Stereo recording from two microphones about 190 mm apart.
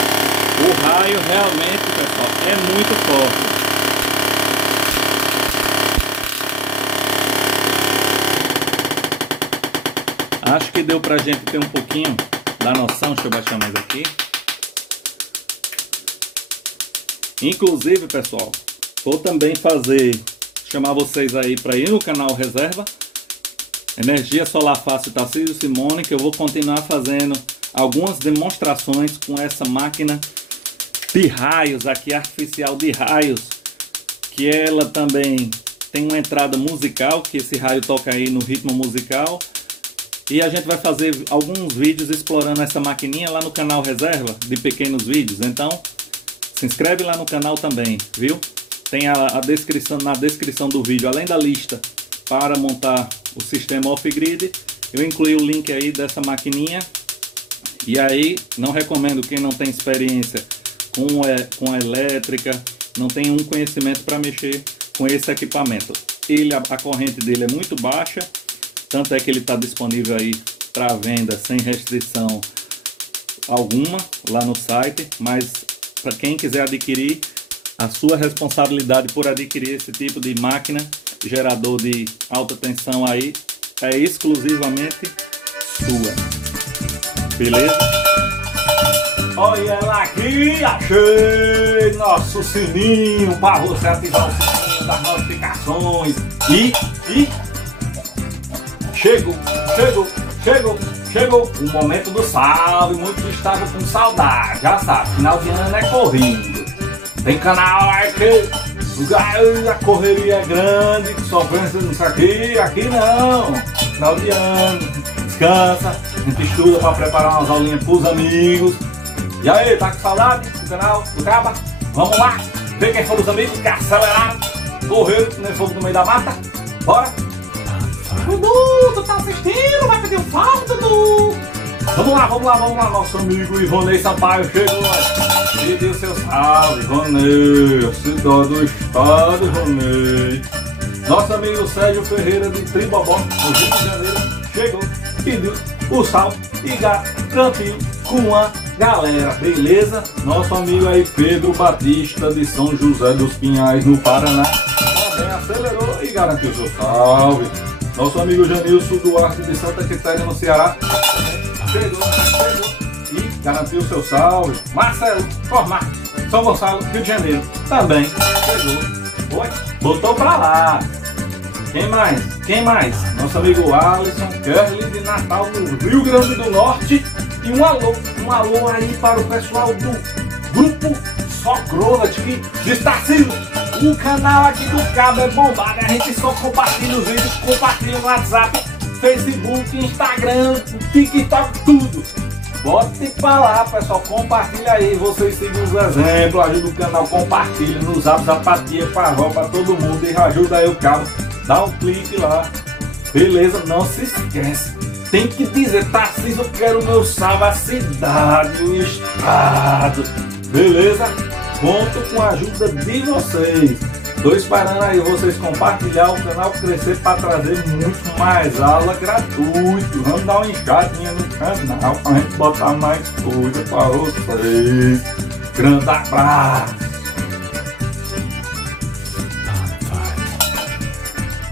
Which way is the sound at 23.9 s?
35° right (ahead or behind).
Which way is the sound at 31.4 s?
55° right (ahead or behind).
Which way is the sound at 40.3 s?
40° right (ahead or behind).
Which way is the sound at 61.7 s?
40° right (ahead or behind).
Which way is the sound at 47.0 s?
40° right (ahead or behind).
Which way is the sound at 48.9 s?
40° right (ahead or behind).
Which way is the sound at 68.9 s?
35° right (ahead or behind).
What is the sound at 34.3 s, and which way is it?
Speech, 35° right (ahead or behind).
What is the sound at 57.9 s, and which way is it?
Speech, 40° right (ahead or behind).